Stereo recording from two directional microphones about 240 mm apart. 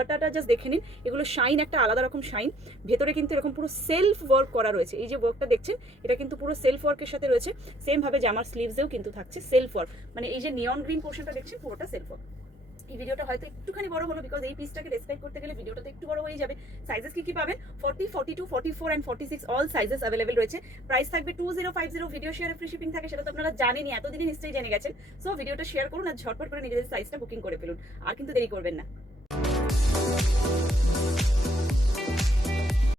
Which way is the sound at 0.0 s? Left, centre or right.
Right.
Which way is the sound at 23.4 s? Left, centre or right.
Centre.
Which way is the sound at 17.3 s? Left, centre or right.
Centre.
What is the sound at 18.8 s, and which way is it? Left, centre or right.
A woman's voice, centre.